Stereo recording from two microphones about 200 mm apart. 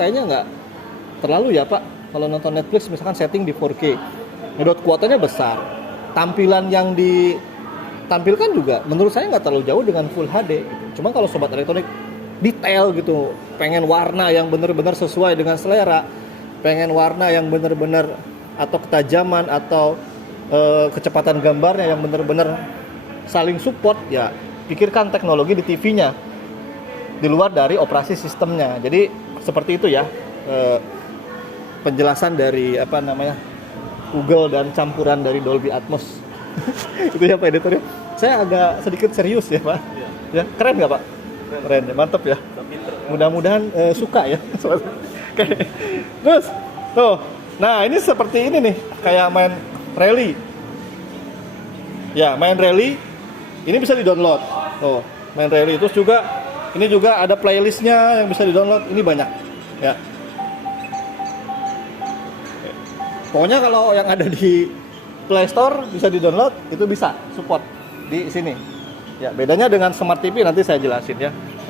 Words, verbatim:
Kayaknya nggak terlalu ya Pak, kalau nonton Netflix misalkan setting di four K, ngedot kuotanya besar, tampilan yang ditampilkan juga menurut saya nggak terlalu jauh dengan Full H D gitu. Cuma kalau sobat elektronik detail gitu, pengen warna yang benar-benar sesuai dengan selera, pengen warna yang benar-benar atau ketajaman atau e, kecepatan gambarnya yang benar-benar saling support, ya pikirkan teknologi di T V-nya di luar dari operasi sistemnya. Jadi seperti itu ya e, penjelasan dari apa namanya Google dan campuran dari Dolby Atmos. Itu ya Pak editornya. Saya agak sedikit serius ya Pak. Ya, ya keren nggak Pak? Keren, keren ya, mantap ya. Mudah-mudahan e, suka ya. Oke. Terus tuh, nah ini seperti ini nih, kayak main rally. Ya main rally, ini bisa di-download. Tuh main rally. Terus juga ini juga ada playlistnya yang bisa di-download. Ini banyak ya. Pokoknya kalau yang ada di Play Store bisa di-download, itu bisa support di sini. Ya, bedanya dengan Smart T V nanti saya jelasin ya.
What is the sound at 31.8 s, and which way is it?
Speech, 50° left (ahead or behind).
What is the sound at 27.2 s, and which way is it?
Speech, 40° left (ahead or behind).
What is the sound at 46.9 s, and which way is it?
A man's voice, 30° left (ahead or behind).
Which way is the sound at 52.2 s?
35° left (ahead or behind).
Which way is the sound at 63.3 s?
50° left (ahead or behind).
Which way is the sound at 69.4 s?
20° left (ahead or behind).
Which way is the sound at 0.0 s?
50° left (ahead or behind).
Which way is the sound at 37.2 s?
50° left (ahead or behind).